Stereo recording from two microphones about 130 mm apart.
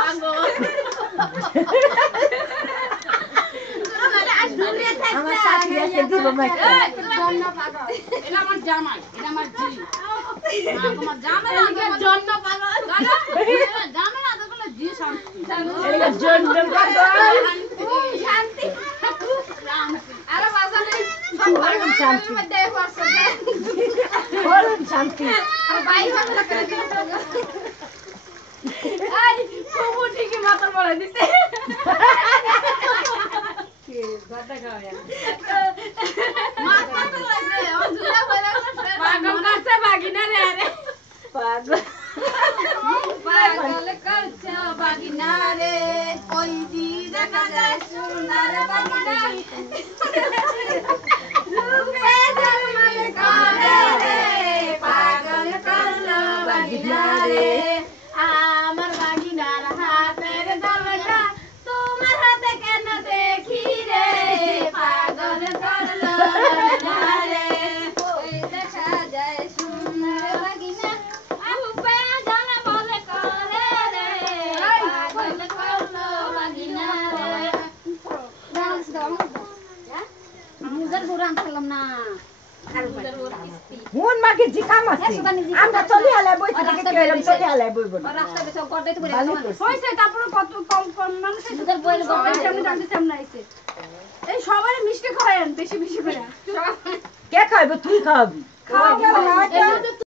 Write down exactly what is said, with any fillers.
আমার শাশুড়ি আজকে দিব মাইকা এটা আমার জামাই এটা আমার জি আমার জামাই আগে জন্য পাগল জামাই আগে বলে জি শান্তি এটা জন্য পাগল শান্তি আরে বাজারে সব পাগল শান্তি মধ্যে পড়ছে বলুন শান্তি আর ভাই কথা করে আই খুব ঠিকই মাথা বলে দিতে বাটা খাওয়া মাথা তো লাগে অজুলা বলে পাগল করছে বাগিনা রে আরে পাগল পাগল করছে বাগিনা রে ওই দি দেখা যায় সোনার বাগিনা রূপে জন্মাল করে রে পাগল করলো বাগিনা রে আমার বাগিনার হাতের দলটা তোমার হাতে কেন দেখি রে পাগল করলো বাগিনা রে ওই দেখা যায় সুন্দর বাগিনা রূপে জন্মাল করে রে পাগল করলো বাগিনা রে ডান্স দাও মুজার গোরান খেলাম না মন মাকে জিকাম আছে আমরা চলি আলে বই থেকে গেলাম চলি আলে বইব না রাস্তা বেসব করতে করে হইছে তারপর কত কম কম মানুষ সুন্দর বইল গল্প সামনে জানতে সামনে আইছে এই সবাই মিষ্টি খাওয়ান বেশি বেশি করে কে খাইবে তুই খাওয়াবি খাওয়া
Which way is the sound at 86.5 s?
30° left (ahead or behind).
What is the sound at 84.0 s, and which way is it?
Speech, 10° left (ahead or behind).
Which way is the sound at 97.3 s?
5° left (ahead or behind).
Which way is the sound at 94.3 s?
10° left (ahead or behind).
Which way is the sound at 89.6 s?
10° left (ahead or behind).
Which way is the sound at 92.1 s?
15° left (ahead or behind).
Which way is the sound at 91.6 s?
25° left (ahead or behind).